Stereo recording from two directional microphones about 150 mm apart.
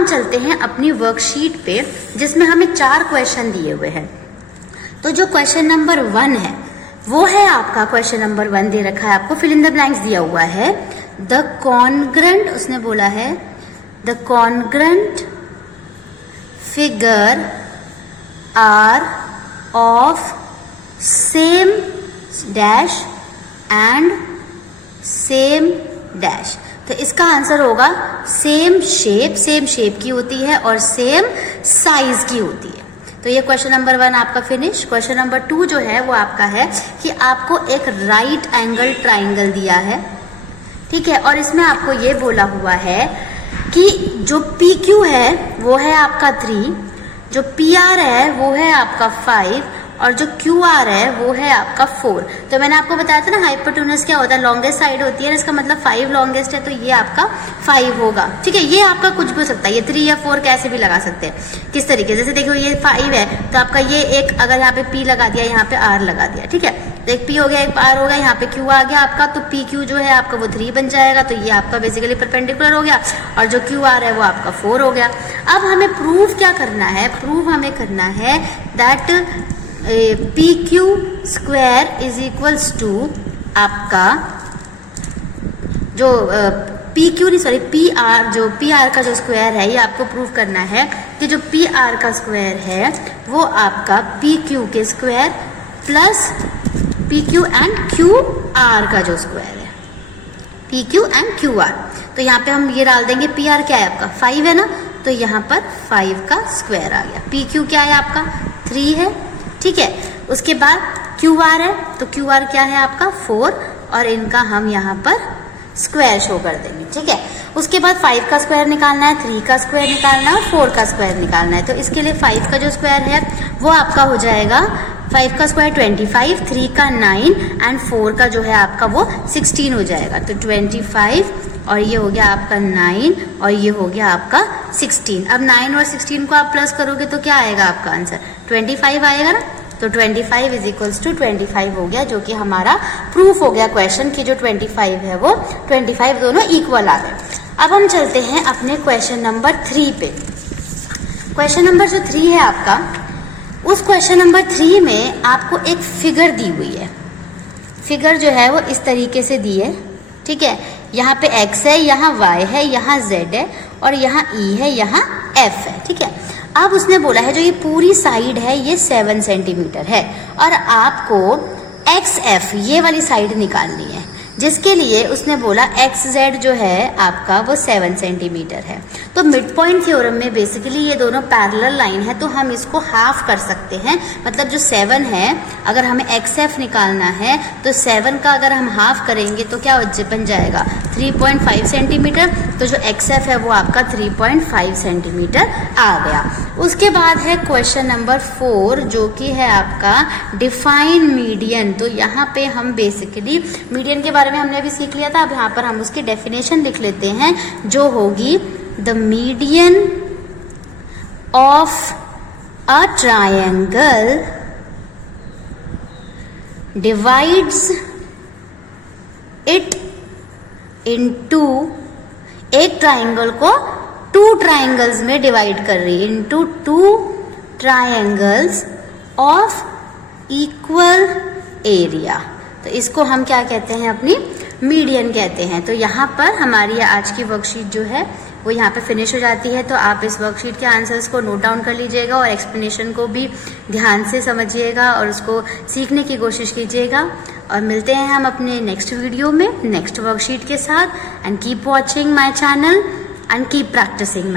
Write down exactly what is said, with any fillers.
चलते हैं अपनी वर्कशीट पे, जिसमें हमें चार क्वेश्चन दिए हुए हैं। तो जो क्वेश्चन नंबर वन है वो है आपका, क्वेश्चन नंबर वन दे रखा है आपको, फिल इन द ब्लैंक्स दिया हुआ है। द कॉन्ग्रुएंट, उसने बोला है the congruent figure are of same dash and same dash. तो इसका आंसर होगा सेम शेप, सेम शेप की होती है और सेम साइज की होती है। तो ये क्वेश्चन नंबर वन आपका फिनिश। क्वेश्चन नंबर टू जो है वो आपका है कि आपको एक राइट एंगल ट्राइंगल दिया है, ठीक है, और इसमें आपको ये बोला हुआ है कि जो पी क्यू है वो है आपका थ्री, जो पी आर है वो है आपका फाइव और जो क्यू आर है वो है आपका फोर। तो मैंने आपको बताया था ना हाइपोटेन्यूज क्या होता है, लॉन्गेस्ट साइड होती है, इसका मतलब फाइव लॉन्गेस्ट है, तो ये आपका फाइव होगा, ठीक है। ये आपका कुछ भी हो सकता है, ये थ्री या फोर कैसे भी लगा सकते हैं। किस तरीके, जैसे देखो ये फाइव है तो आपका ये एक, अगर यहाँ पे पी लगा दिया, यहाँ पे आर लगा दिया, ठीक है, तो एक पी हो गया एक आर हो गया, यहाँ पे क्यू आ गया आपका, तो पी क्यू जो है आपका वो थ्री बन जाएगा, तो ये आपका बेसिकली परपेंडिकुलर हो गया, और जो क्यू आर है वो आपका फोर हो गया। अब हमें प्रूव क्या करना है, प्रूव हमें करना है that P Q square is equals to आपका जो पी क्यू नहीं सॉरी पी आर, जो पी आर का जो स्क्वायर है, ये आपको प्रूव करना है कि जो पी आर का स्क्वायर है वो आपका पी क्यू के square plus P Q and Q R का जो स्क्वायर है, P Q and Q R. तो यहाँ पे हम ये डाल देंगे, पी आर क्या है आपका फाइव है ना, तो यहाँ पर फाइव का स्क्वायर आ गया। पी क्यू क्या है आपका थ्री है, ठीक है, उसके बाद क्यू आर है, तो क्यू आर क्या है आपका फोर, और इनका हम यहाँ पर स्क्वायर शो कर देंगे, ठीक है। उसके बाद फाइव का स्क्वायर निकालना है, थ्री का स्क्वायर निकालना है और फोर का स्क्वायर निकालना है। तो इसके लिए फाइव का जो स्क्वायर है वो आपका हो जाएगा, फाइव का स्क्वायर ट्वेंटी फाइव, थ्री का नाइन एंड फोर का जो है आपका वो सिक्सटीन हो जाएगा। तो ट्वेंटी फाइव और ये हो गया आपका नाइन और ये हो गया आपका सिक्सटीन। अब नाइन और सिक्सटीन को आप प्लस करोगे तो क्या आएगा आपका आंसर, ट्वेंटी फाइव आएगा ना। तो twenty five is equals to twenty five हो गया, जो कि हमारा प्रूफ हो गया क्वेश्चन की जो ट्वेंटी फाइव है वो ट्वेंटी फाइव दोनों इक्वल आ गए। अब हम चलते हैं अपने क्वेश्चन नंबर थ्री पे। क्वेश्चन नंबर जो थ्री है आपका, उस क्वेश्चन नंबर थ्री में आपको एक फिगर दी हुई है। फिगर जो है वो इस तरीके से दी है, ठीक है, यहाँ पे x है, यहाँ y है, यहाँ z है और यहाँ e है, यहाँ f है, ठीक है। अब उसने बोला है जो ये पूरी साइड है ये सेवन सेंटीमीटर है और आपको एक्स एफ ये वाली साइड निकालनी है, जिसके लिए उसने बोला एक्स जेड जो है आपका वो सेवन सेंटीमीटर है। तो मिड पॉइंट थ्योरम में बेसिकली ये दोनों पैरेलल लाइन है, तो हम इसको हाफ कर सकते हैं। मतलब जो सेवन है, अगर हमें एक्स एफ निकालना है तो सेवन का अगर हम हाफ करेंगे तो क्या बन जाएगा थ्री पॉइंट फाइव सेंटीमीटर। तो जो एक्स एफ है वो आपका थ्री पॉइंट फाइव सेंटीमीटर आ गया। उसके बाद है क्वेश्चन नंबर फोर, जो कि है आपका डिफाइन मीडियन। तो यहाँ पे हम बेसिकली मीडियन के बारे में हमने अभी सीख लिया था, अब यहाँ पर हम उसकी डेफिनेशन लिख लेते हैं, जो होगी the median of a triangle divides it into, एक ट्रायंगल को टू ट्रायंगल्स में डिवाइड कर रही है, into two triangles of equal area. तो इसको हम क्या कहते हैं, अपनी मीडियन कहते हैं। तो यहाँ पर हमारी आज की वर्कशीट जो है वो यहाँ पे फिनिश हो जाती है। तो आप इस वर्कशीट के आंसर्स को नोट डाउन कर लीजिएगा और एक्सप्लेनेशन को भी ध्यान से समझिएगा और उसको सीखने की कोशिश कीजिएगा। और मिलते हैं हम अपने नेक्स्ट वीडियो में नेक्स्ट वर्कशीट के साथ। And keep watching my channel and keep practising.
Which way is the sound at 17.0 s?
25° right (ahead or behind).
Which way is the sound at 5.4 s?
70° right (ahead or behind).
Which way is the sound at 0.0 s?
30° right (ahead or behind).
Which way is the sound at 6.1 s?
55° right (ahead or behind).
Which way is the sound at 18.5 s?
15° right (ahead or behind).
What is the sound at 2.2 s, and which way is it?
A woman's voice, 10° right (ahead or behind).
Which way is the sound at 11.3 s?
25° right (ahead or behind).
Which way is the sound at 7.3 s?
15° right (ahead or behind).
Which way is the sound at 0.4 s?
10° right (ahead or behind).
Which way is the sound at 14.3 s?
10° right (ahead or behind).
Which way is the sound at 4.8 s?
70° right (ahead or behind).